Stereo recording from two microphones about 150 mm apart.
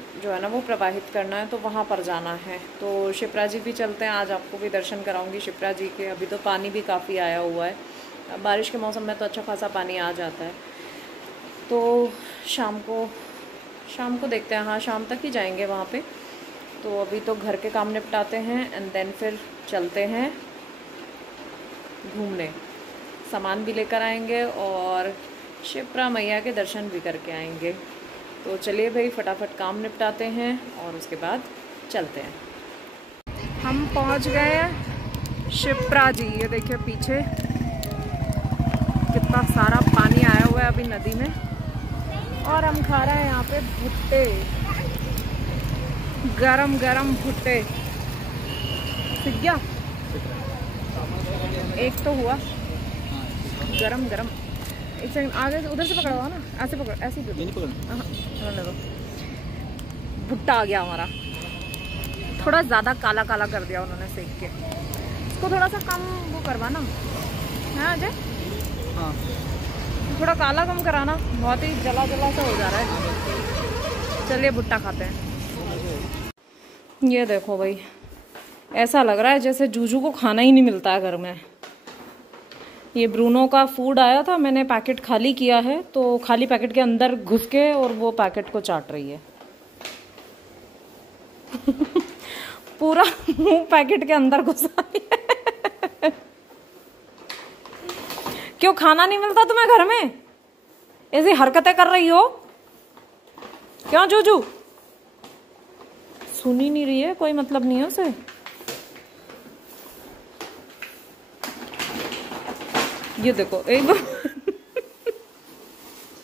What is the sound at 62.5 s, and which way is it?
Speech, 5° left (ahead or behind).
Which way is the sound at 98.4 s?
5° left (ahead or behind).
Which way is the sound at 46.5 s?
10° right (ahead or behind).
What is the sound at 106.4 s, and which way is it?
Speech, 5° left (ahead or behind).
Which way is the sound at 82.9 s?
5° right (ahead or behind).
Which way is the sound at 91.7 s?
5° left (ahead or behind).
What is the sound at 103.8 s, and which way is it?
Speech, 5° left (ahead or behind).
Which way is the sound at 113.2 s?
5° left (ahead or behind).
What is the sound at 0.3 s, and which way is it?
Speech, 5° right (ahead or behind).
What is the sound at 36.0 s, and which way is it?
Speech, 15° left (ahead or behind).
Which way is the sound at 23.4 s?
5° right (ahead or behind).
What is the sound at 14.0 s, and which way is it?
A woman's voice, 5° right (ahead or behind).